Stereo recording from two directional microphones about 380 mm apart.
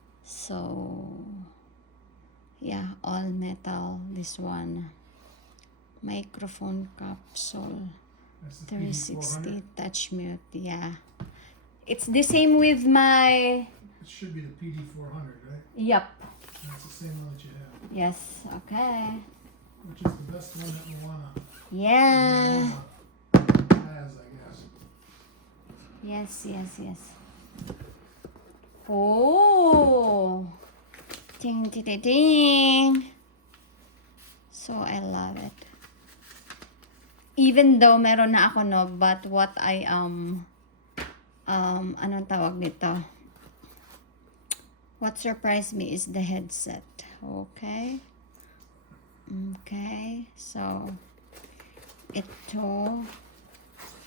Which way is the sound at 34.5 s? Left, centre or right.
Centre.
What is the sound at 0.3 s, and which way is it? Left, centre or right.
Speech, centre.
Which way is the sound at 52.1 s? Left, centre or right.
Centre.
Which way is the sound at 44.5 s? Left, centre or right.
Centre.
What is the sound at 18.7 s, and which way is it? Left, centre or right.
Speech, centre.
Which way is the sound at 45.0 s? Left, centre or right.
Centre.